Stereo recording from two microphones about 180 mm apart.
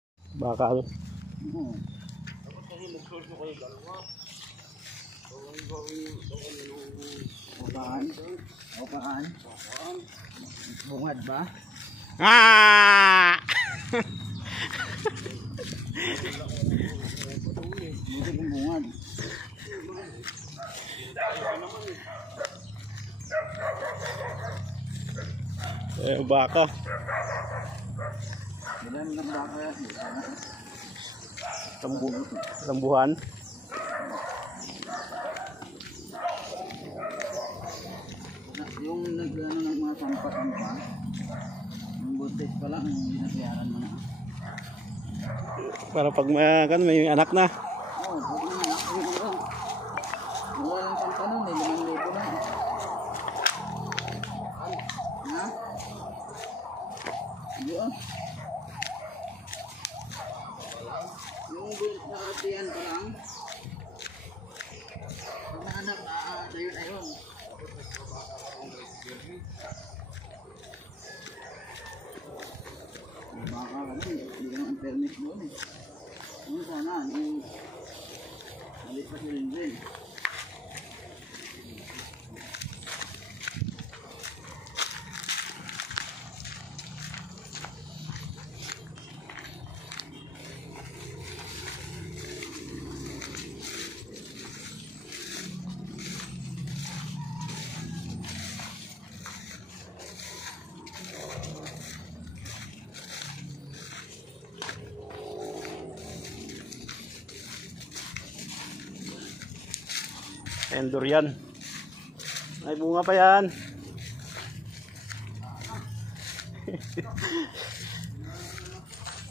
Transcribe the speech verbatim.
Bakal. Hmm. Tapos kasi mag-source mo kayo dalawa. Gawin gawin gawin Opaan? Opaan? Opaan? Bungad ba? Ah! Hindi mo bungad. Eh, baka. Bilan ng baka. Tambu tambuhan. Yung nag-ano ng mga sampa-sampa, yung buntis pa lang, hindi nasiyaran mo na. Para pag may, kan, may anak na. Oo, pag may anak na. Wala lang sampa nun, may limang libo na. Ha? Hindi ah. Yung nakatiyan pa lang, pag na anak na, ayun ayun. Baka kasi, hindi naman permit doon eh. Ano sana, yung malit pa si Renzel. And durian. May bunga pa yan.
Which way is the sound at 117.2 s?
20° right (ahead or behind).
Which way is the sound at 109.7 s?
60° left (ahead or behind).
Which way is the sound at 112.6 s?
10° right (ahead or behind).